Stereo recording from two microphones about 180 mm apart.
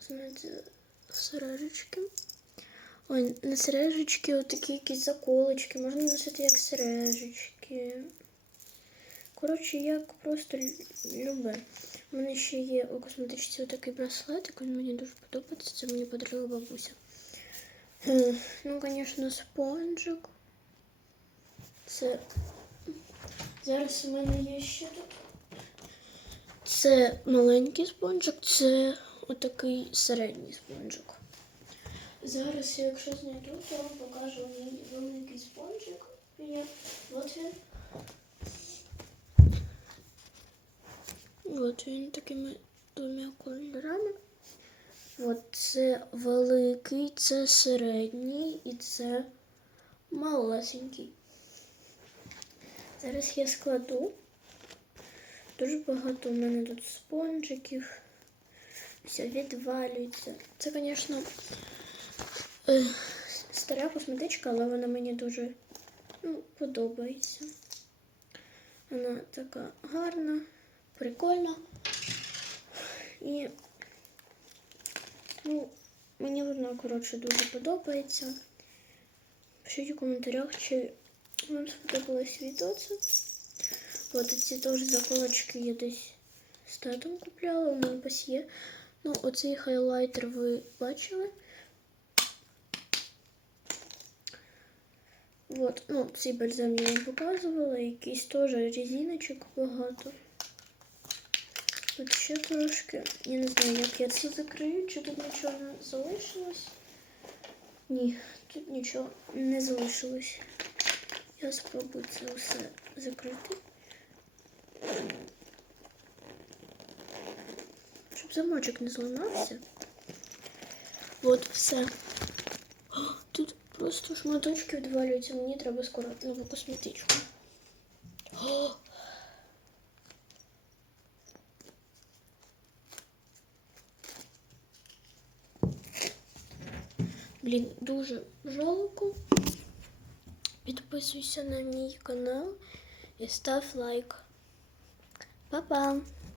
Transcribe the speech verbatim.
знаєте, сережечки. Ой, на сережечки отакі якісь заколочки. Можна носити як сережечки. Коротше, як просто любе. У мене ще є у косметичці отакий браслетик, він мені дуже подобається, це мені подарила бабуся. Ну, звісно, спонжик. Це... Зараз у мене є ще тут. Це маленький спонжик, це отакий середній спонжик. Зараз, якщо знайду, то вам покажу мій великий спонжик. От він. От він такими двома кольорами. От це великий, це середній і це малесенький. Зараз я складу. Дуже багато у мене тут спонжиків. Все відвалюється. Це, звісно, стара косметичка, але вона мені дуже, ну, подобається. Вона така гарна, прикольна. І, ну, мені вона, коротше, дуже подобається. Пишіть у коментарях, чи вам сподобалось відео це. От ці теж заколочки я десь з татом купляла, у мене є. Ну, оцей хайлайтер ви бачили. От, ну, цей бальзам я вам показувала, якийсь теж резиночок багато. Тут ще трошки, я не знаю, як я це закрию, чи тут нічого не залишилось. Ні, тут нічого не залишилось. Я спробую це все закрити. Щоб замочок не зламався. От все. О, тут просто шматочки відвалюються. Мені треба скоро нову косметичку. О! Блін, дуже жалко. Підписуйся на мій канал і став лайк. Па-па!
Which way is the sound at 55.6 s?
10° left (ahead or behind).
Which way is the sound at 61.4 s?
35° left (ahead or behind).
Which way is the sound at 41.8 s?
35° left (ahead or behind).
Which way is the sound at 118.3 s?
15° left (ahead or behind).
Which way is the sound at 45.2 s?
15° left (ahead or behind).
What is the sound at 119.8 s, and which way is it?
Horse, 15° right (ahead or behind).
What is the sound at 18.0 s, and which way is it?
Speech, 15° left (ahead or behind).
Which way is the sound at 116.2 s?
10° right (ahead or behind).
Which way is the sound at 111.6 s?
15° right (ahead or behind).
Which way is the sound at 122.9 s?
30° left (ahead or behind).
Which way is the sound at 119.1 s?
15° right (ahead or behind).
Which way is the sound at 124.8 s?
15° left (ahead or behind).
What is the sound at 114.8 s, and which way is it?
Zipper, 10° right (ahead or behind).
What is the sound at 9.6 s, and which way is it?
Speech, 10° left (ahead or behind).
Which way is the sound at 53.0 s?
5° left (ahead or behind).